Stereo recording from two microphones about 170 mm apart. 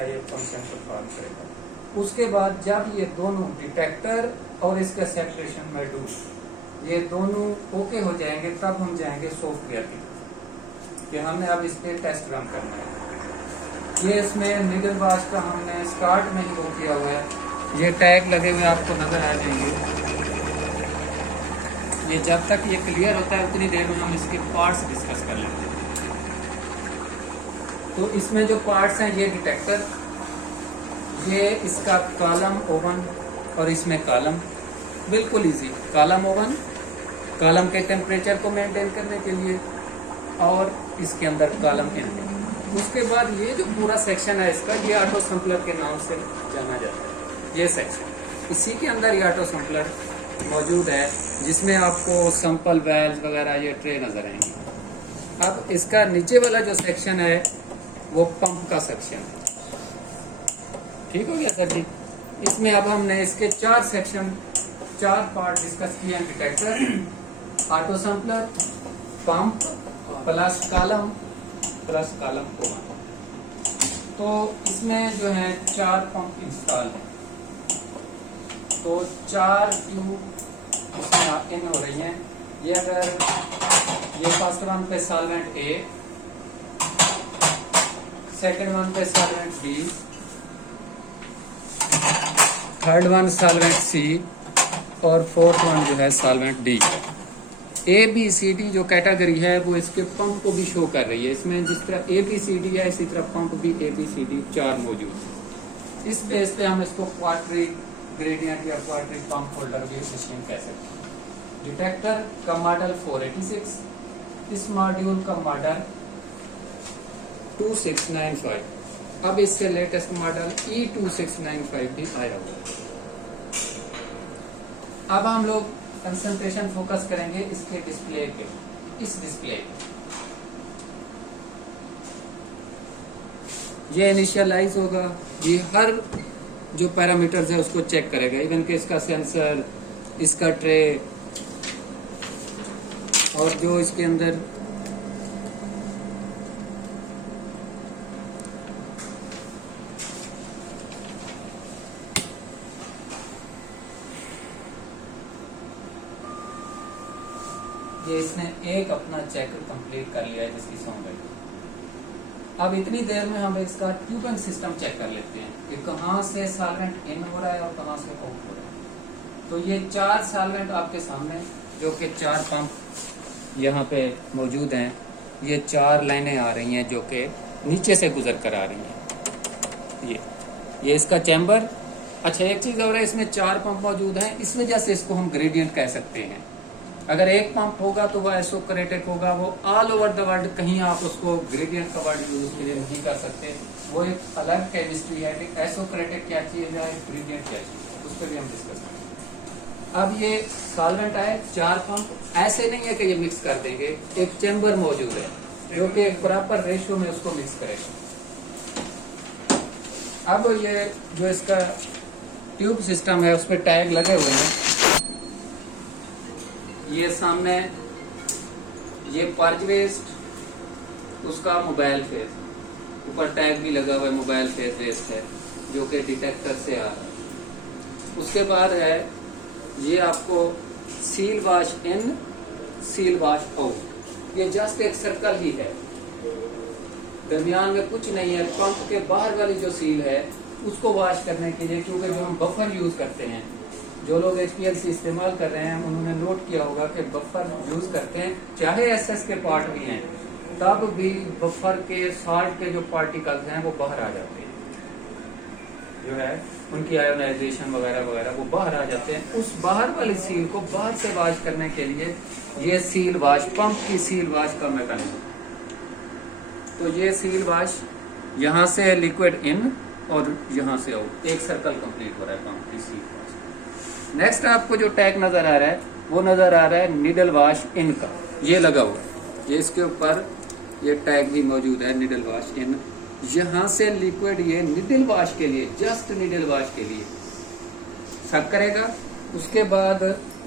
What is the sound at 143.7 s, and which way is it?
Speech, 75° left (ahead or behind).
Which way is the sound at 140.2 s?
65° left (ahead or behind).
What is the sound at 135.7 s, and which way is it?
Speech, 65° left (ahead or behind).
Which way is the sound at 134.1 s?
80° left.